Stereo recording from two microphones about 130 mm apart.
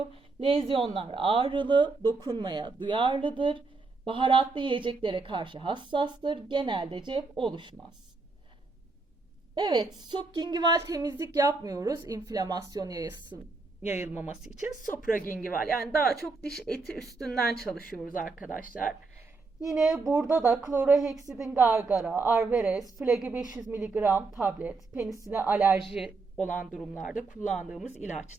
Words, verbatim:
Lezyonlar ağrılı, dokunmaya duyarlıdır. Baharatlı yiyeceklere karşı hassastır. Genelde cep oluşmaz. Evet, subgingival temizlik yapmıyoruz inflamasyon yayılsın, yayılmaması için. Supragingival, yani daha çok diş eti üstünden çalışıyoruz arkadaşlar. Yine burada da kloroheksidin gargara, arveres, flagi beş yüz miligram tablet, penisine alerji olan durumlarda kullandığımız ilaçlar.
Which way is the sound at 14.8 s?
90° left.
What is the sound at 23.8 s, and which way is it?
A woman's voice, 15° right (ahead or behind).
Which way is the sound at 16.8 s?
Centre (ahead or behind).